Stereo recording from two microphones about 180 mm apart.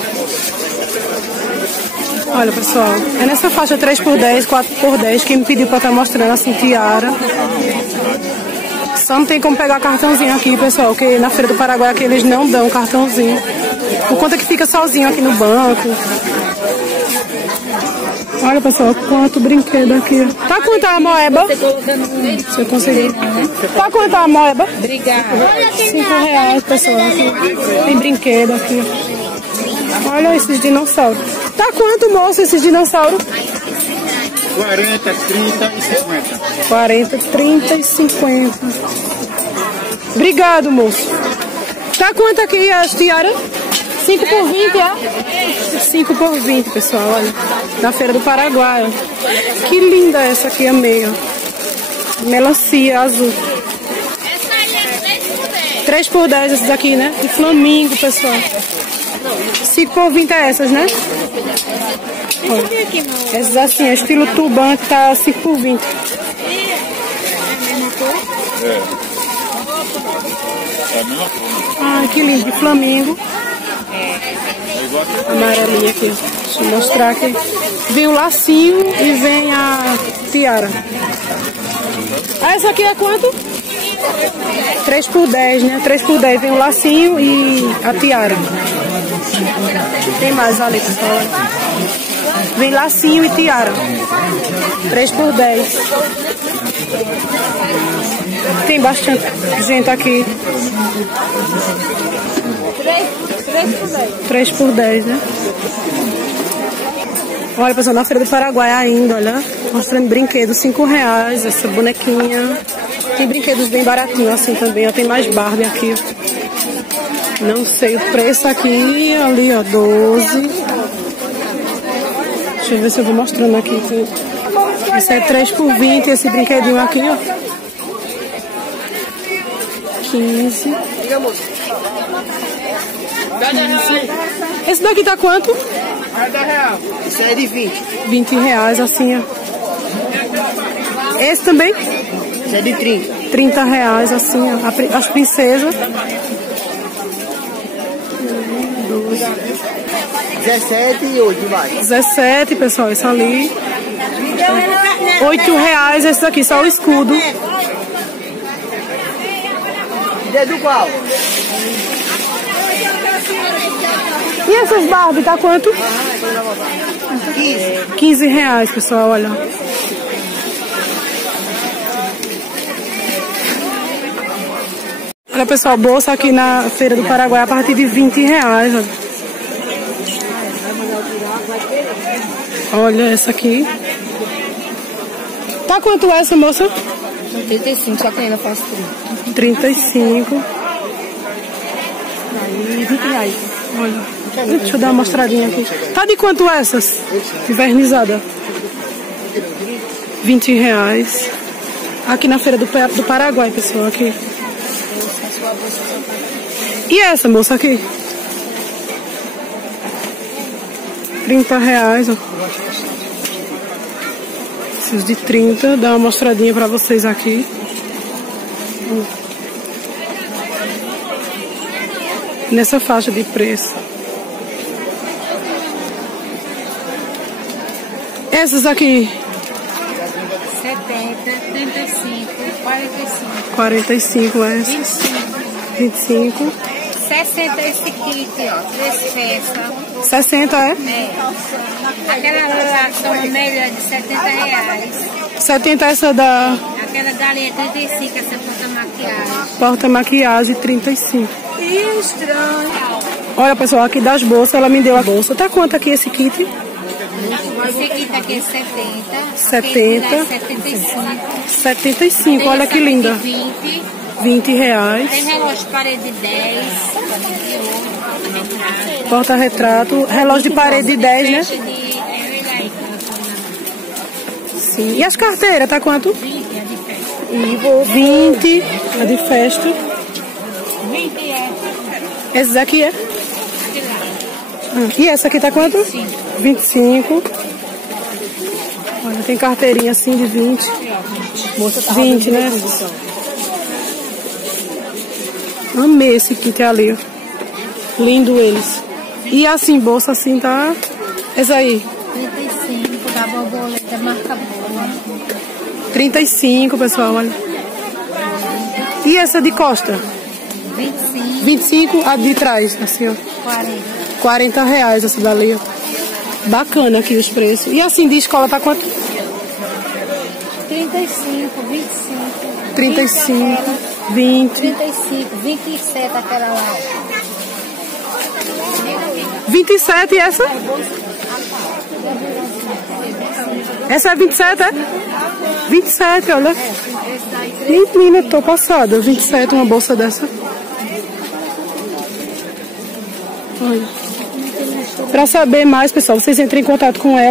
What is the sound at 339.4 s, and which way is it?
Speech, 25° left (ahead or behind).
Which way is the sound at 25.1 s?
70° left (ahead or behind).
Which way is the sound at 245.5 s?
20° left (ahead or behind).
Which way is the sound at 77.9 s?
25° left (ahead or behind).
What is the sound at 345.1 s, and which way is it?
Speech, centre (ahead or behind).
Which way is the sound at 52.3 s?
10° left (ahead or behind).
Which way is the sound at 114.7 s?
5° left (ahead or behind).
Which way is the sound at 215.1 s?
20° left (ahead or behind).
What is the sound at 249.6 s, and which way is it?
Speech, 15° left (ahead or behind).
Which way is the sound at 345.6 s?
10° left (ahead or behind).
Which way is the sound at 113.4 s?
20° left (ahead or behind).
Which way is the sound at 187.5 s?
60° left (ahead or behind).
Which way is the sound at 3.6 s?
10° left (ahead or behind).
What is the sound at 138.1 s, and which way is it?
A woman's voice, 25° left (ahead or behind).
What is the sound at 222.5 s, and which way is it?
Speech, centre (ahead or behind).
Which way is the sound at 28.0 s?
5° right (ahead or behind).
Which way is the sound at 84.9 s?
15° left (ahead or behind).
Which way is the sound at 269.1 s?
15° left (ahead or behind).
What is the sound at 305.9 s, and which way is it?
A woman's voice, 15° left (ahead or behind).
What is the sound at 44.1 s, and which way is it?
A woman's voice, 35° left (ahead or behind).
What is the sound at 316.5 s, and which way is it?
Speech, 35° left (ahead or behind).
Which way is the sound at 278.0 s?
15° left (ahead or behind).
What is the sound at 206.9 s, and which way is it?
Speech, centre (ahead or behind).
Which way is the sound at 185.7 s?
45° left (ahead or behind).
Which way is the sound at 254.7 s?
10° left (ahead or behind).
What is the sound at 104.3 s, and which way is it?
Speech, 10° left (ahead or behind).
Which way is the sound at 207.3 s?
20° left (ahead or behind).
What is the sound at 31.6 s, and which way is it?
Speech, 20° left (ahead or behind).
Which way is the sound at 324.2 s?
10° left (ahead or behind).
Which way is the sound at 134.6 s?
30° left (ahead or behind).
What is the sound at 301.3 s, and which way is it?
A woman's voice, 25° left (ahead or behind).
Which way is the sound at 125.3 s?
25° left (ahead or behind).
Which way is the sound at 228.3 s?
20° left (ahead or behind).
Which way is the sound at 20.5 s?
10° left (ahead or behind).